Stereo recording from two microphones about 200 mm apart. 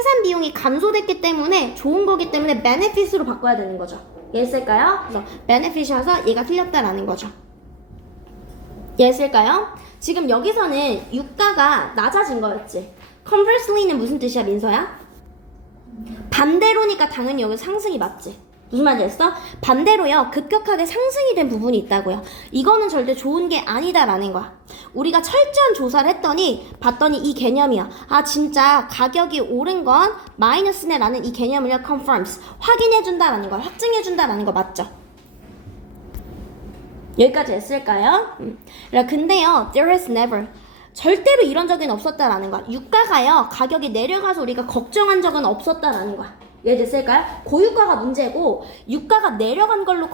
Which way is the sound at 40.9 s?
30° right (ahead or behind).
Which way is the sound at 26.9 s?
70° right (ahead or behind).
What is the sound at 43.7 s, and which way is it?
A woman's voice, 65° right (ahead or behind).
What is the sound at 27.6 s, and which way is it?
A woman's voice, 30° right (ahead or behind).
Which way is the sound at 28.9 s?
70° right (ahead or behind).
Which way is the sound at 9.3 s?
30° right (ahead or behind).